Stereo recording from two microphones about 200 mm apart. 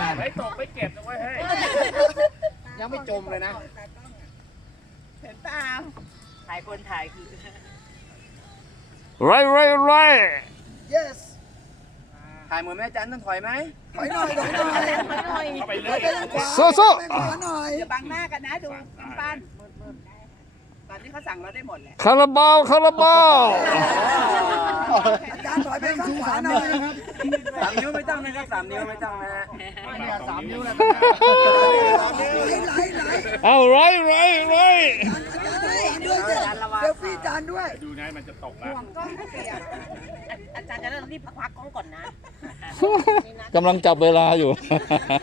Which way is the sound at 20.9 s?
5° left (ahead or behind).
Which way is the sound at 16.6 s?
20° left (ahead or behind).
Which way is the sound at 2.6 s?
20° left (ahead or behind).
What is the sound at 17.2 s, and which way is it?
Speech, 5° right (ahead or behind).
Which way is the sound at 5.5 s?
10° left (ahead or behind).